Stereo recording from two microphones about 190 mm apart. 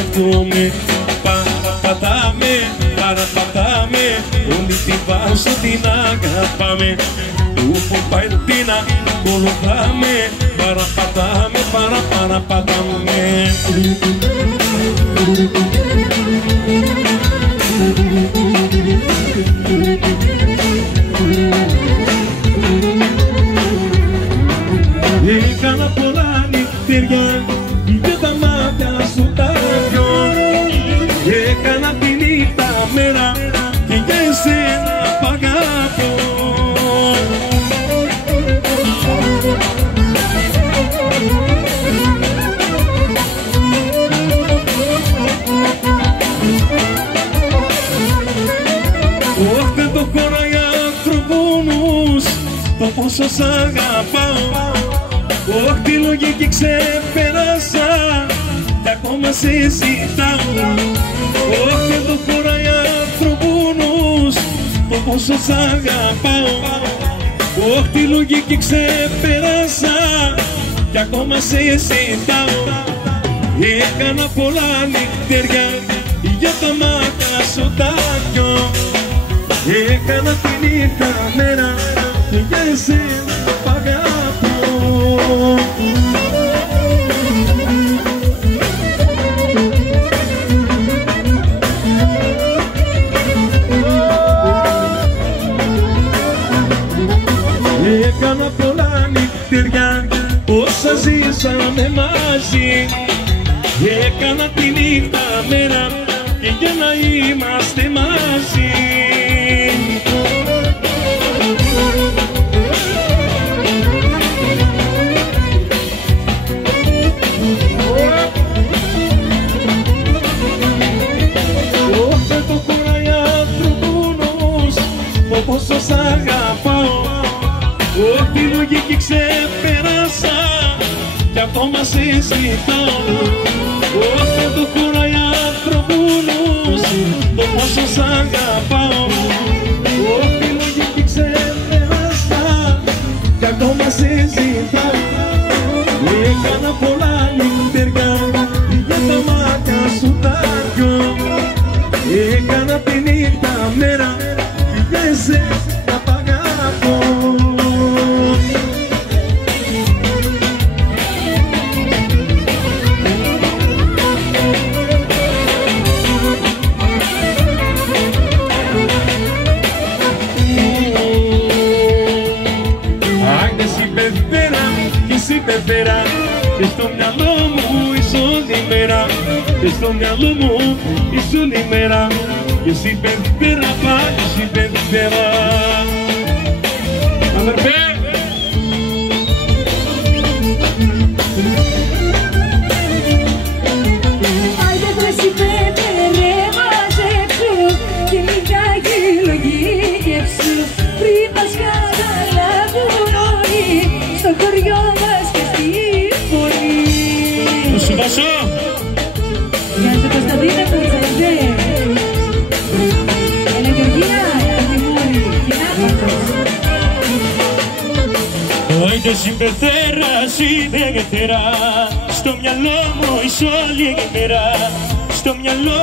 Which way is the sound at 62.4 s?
50° left (ahead or behind).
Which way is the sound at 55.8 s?
50° left (ahead or behind).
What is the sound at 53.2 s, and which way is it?
Music, 50° left (ahead or behind).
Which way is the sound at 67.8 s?
40° left (ahead or behind).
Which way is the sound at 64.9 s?
45° left (ahead or behind).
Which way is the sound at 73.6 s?
45° left (ahead or behind).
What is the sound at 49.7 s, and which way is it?
Music, 50° left (ahead or behind).